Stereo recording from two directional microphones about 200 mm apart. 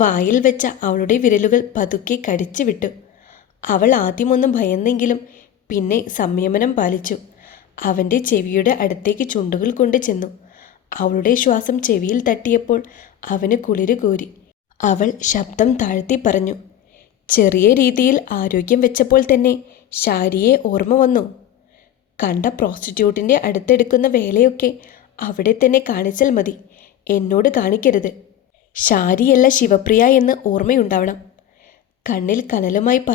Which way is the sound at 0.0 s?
40° left (ahead or behind).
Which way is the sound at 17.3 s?
45° left (ahead or behind).